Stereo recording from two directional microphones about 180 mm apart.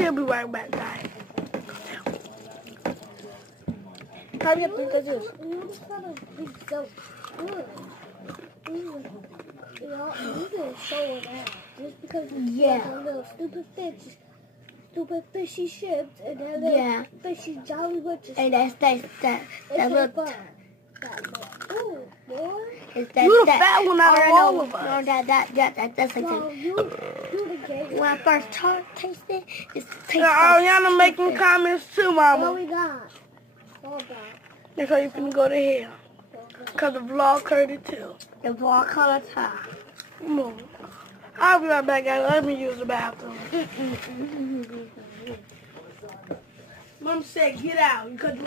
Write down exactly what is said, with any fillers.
We'll be right back, guys. Hurry up, drink the juice. Just because yeah. That little stupid fish, stupid fishy ships, and that little yeah. fishy Jolly Witches. And that's that that that little. Ooh, boy. It's that, you the fat one out of all of us. No, that that that that that's like well, you, you when I first tasted it, it's tastes yeah, like Ariana making comments too, Mama. What we got? What we got? That's how you finna go to hell. Cause the vlog curted too. The vlog cut a tie. Come on. I'll be right back, guys. Let me use the bathroom. Mom said, get out.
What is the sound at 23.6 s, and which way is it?
Speech, 15° right (ahead or behind).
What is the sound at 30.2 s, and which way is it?
Speech, 5° right (ahead or behind).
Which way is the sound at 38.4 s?
60° left (ahead or behind).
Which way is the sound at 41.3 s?
Centre (ahead or behind).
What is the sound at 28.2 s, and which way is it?
A child's voice, 50° left (ahead or behind).